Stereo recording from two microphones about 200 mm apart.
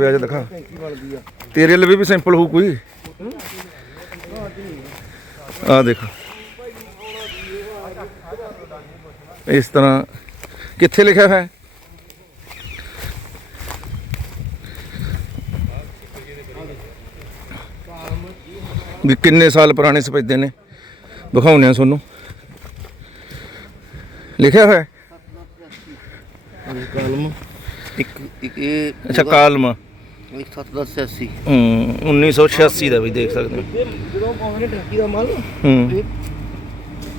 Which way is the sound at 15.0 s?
20° right (ahead or behind).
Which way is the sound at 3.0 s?
Centre (ahead or behind).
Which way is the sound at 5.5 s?
Centre (ahead or behind).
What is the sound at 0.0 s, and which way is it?
Speech, 15° right (ahead or behind).